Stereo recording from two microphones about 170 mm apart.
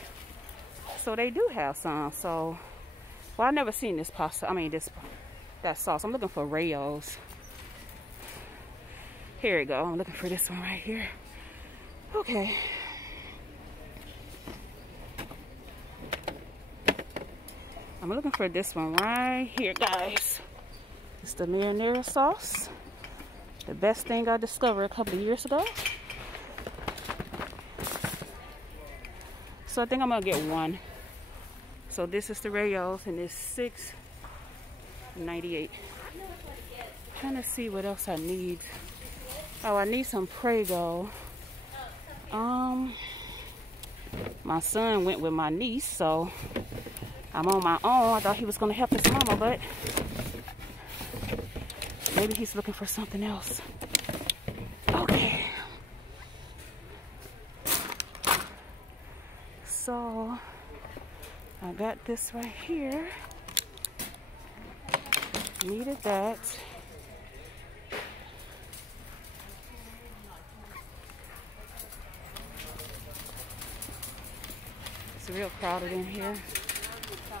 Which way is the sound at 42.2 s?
25° right (ahead or behind).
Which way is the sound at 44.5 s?
20° right (ahead or behind).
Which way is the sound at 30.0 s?
5° left (ahead or behind).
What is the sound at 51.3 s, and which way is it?
Vehicle, 25° right (ahead or behind).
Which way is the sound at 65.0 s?
25° right (ahead or behind).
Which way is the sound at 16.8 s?
50° right (ahead or behind).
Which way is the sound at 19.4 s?
10° right (ahead or behind).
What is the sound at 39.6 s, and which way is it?
Speech, 15° right (ahead or behind).